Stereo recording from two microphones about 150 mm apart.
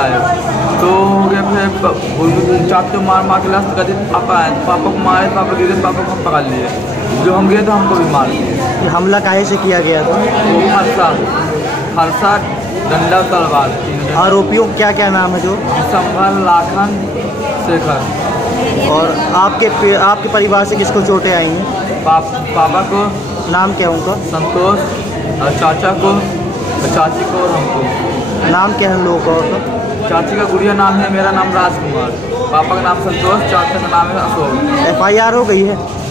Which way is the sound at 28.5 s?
20° left (ahead or behind).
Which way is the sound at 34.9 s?
20° left (ahead or behind).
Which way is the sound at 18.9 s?
20° left (ahead or behind).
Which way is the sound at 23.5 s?
25° left (ahead or behind).